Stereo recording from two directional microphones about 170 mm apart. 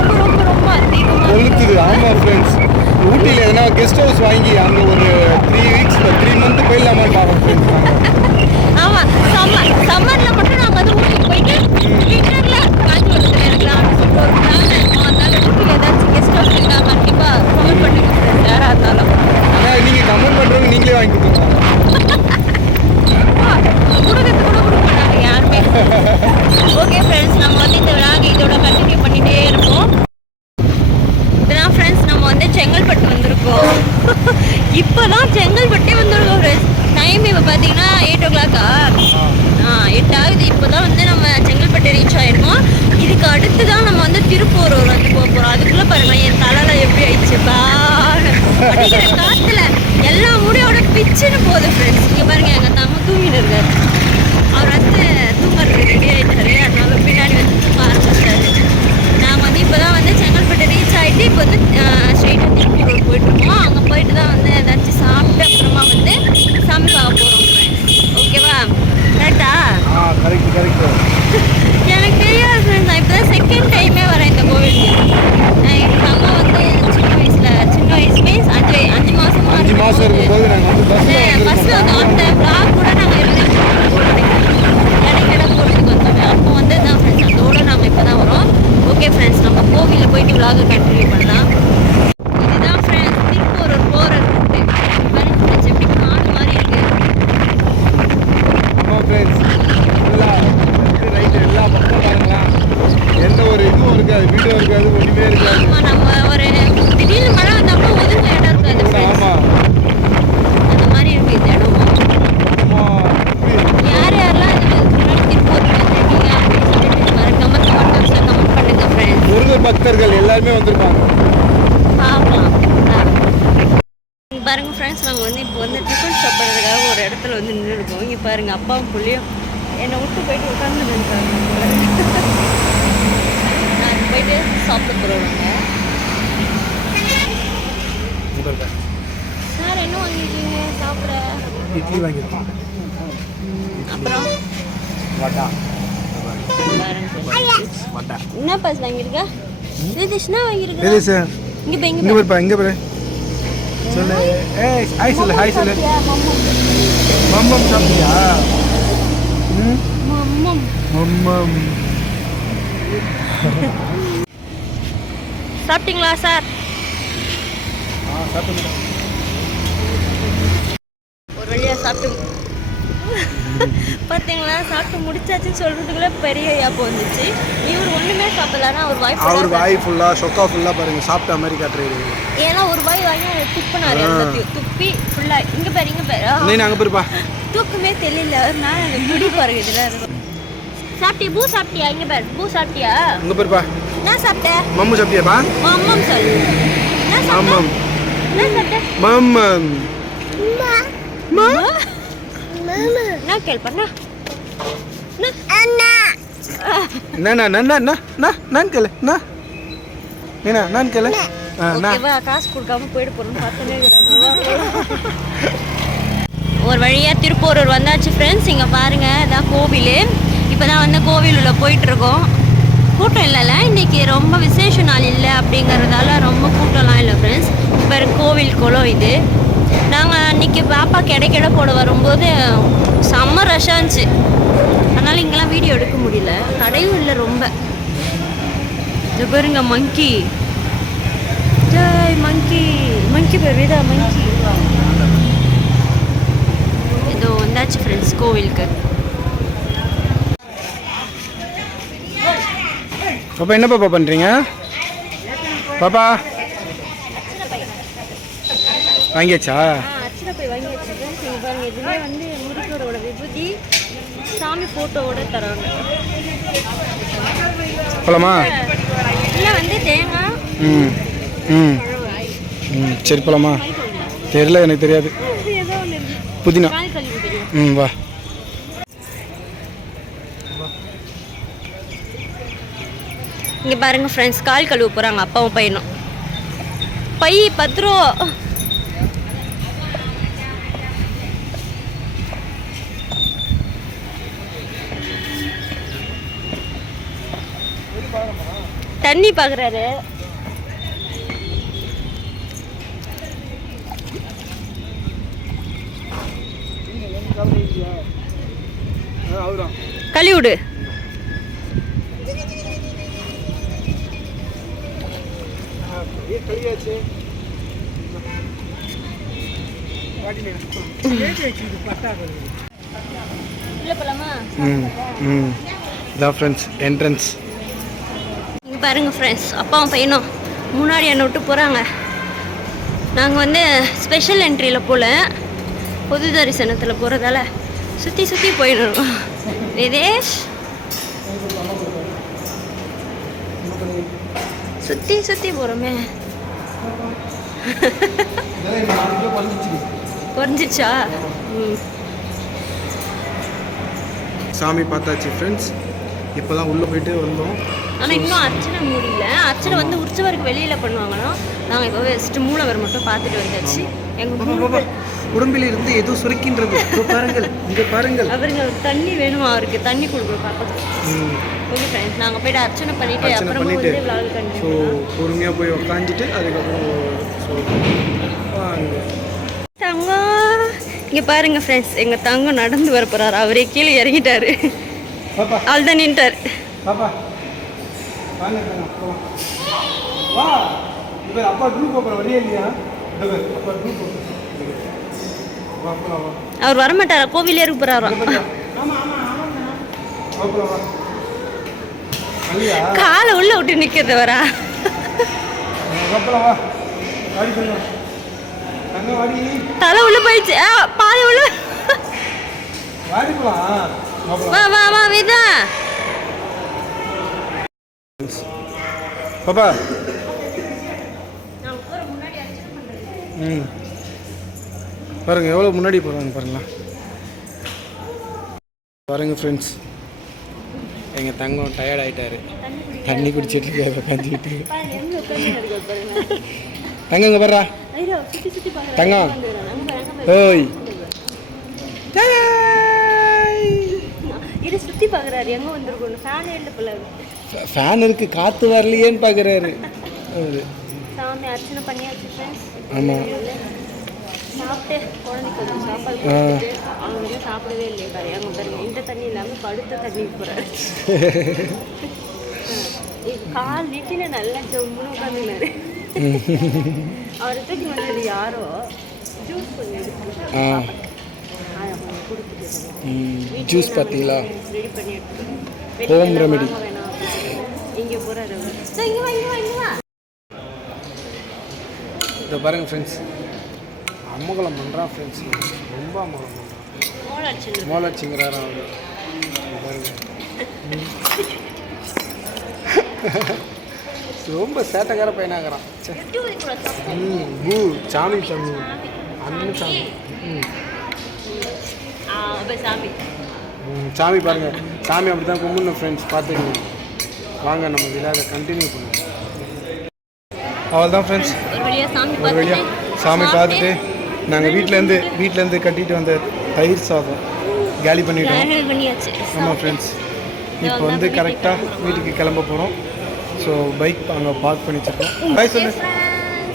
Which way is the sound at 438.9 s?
50° left (ahead or behind).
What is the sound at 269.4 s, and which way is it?
Vehicle, 5° right (ahead or behind).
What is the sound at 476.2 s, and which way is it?
Speech, 50° left (ahead or behind).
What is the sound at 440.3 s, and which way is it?
Speech, 50° left (ahead or behind).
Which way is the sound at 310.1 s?
5° right (ahead or behind).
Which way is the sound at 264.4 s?
5° right (ahead or behind).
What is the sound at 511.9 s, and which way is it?
Speech, 30° left (ahead or behind).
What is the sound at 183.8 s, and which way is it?
Speech, 15° left (ahead or behind).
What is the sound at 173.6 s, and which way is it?
Speech, 10° left (ahead or behind).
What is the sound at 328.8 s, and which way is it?
A woman's voice, 5° left (ahead or behind).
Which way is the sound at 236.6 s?
20° left (ahead or behind).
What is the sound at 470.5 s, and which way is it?
Speech, 50° left (ahead or behind).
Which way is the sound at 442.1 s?
60° left (ahead or behind).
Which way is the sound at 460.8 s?
60° left (ahead or behind).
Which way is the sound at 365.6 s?
20° right (ahead or behind).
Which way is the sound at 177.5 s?
75° right (ahead or behind).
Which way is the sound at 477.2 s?
55° left (ahead or behind).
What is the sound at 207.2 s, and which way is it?
Speech, centre (ahead or behind).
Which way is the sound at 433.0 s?
45° left (ahead or behind).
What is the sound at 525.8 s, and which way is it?
Speech, 20° left (ahead or behind).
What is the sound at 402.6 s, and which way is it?
A woman's voice, centre (ahead or behind).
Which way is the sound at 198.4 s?
10° left (ahead or behind).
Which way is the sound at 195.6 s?
15° left (ahead or behind).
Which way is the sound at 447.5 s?
50° left (ahead or behind).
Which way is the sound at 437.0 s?
50° left (ahead or behind).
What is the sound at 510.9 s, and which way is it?
A man's voice, 10° right (ahead or behind).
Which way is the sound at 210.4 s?
15° right (ahead or behind).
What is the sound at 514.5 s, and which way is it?
A man's voice, 5° right (ahead or behind).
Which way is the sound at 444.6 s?
15° right (ahead or behind).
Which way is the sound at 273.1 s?
35° right (ahead or behind).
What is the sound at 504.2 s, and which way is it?
A man's voice, 20° right (ahead or behind).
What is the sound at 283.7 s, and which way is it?
Speech, 5° right (ahead or behind).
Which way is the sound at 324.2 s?
Centre (ahead or behind).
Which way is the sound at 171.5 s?
15° left (ahead or behind).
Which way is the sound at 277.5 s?
15° right (ahead or behind).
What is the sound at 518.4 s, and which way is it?
A woman's voice, 40° left (ahead or behind).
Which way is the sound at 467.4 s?
10° right (ahead or behind).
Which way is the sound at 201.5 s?
25° left (ahead or behind).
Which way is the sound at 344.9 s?
15° right (ahead or behind).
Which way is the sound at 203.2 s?
10° left (ahead or behind).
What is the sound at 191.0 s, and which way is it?
Speech, 10° left (ahead or behind).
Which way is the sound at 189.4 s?
20° left (ahead or behind).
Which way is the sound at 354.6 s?
20° right (ahead or behind).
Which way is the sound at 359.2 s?
5° left (ahead or behind).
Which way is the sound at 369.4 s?
5° left (ahead or behind).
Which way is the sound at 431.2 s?
30° left (ahead or behind).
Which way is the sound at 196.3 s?
75° right (ahead or behind).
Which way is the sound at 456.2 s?
60° left (ahead or behind).